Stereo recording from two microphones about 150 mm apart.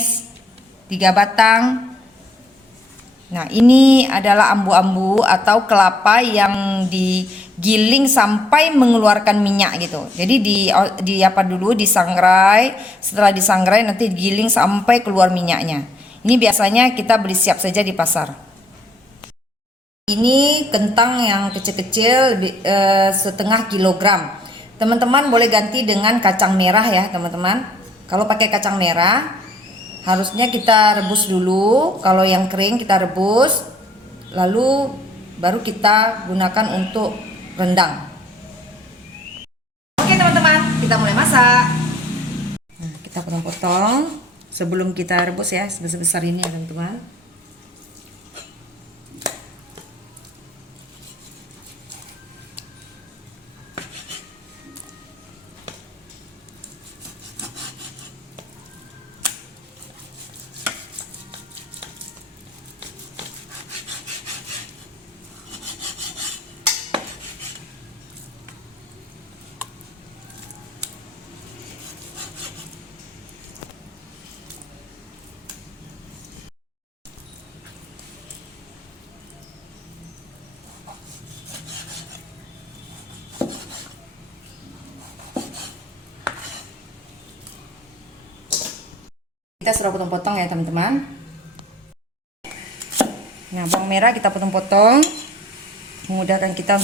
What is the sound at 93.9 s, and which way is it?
Speech, 90° right.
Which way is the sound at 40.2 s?
30° right (ahead or behind).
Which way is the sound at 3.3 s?
10° right (ahead or behind).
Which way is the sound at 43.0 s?
90° right.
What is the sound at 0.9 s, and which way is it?
A woman's voice, 5° right (ahead or behind).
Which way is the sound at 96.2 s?
90° right.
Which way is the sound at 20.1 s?
30° right (ahead or behind).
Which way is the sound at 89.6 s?
50° right (ahead or behind).